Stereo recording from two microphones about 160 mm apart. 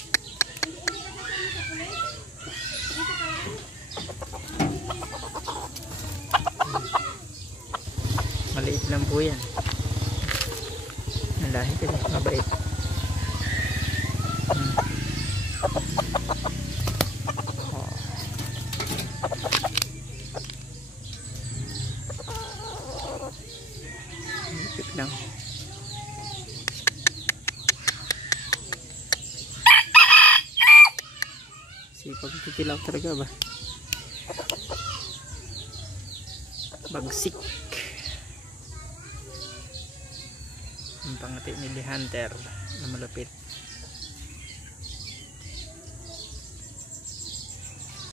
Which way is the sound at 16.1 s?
30° left (ahead or behind).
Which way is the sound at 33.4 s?
25° left (ahead or behind).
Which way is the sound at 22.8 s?
25° left (ahead or behind).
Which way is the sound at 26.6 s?
15° left (ahead or behind).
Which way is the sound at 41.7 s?
Centre (ahead or behind).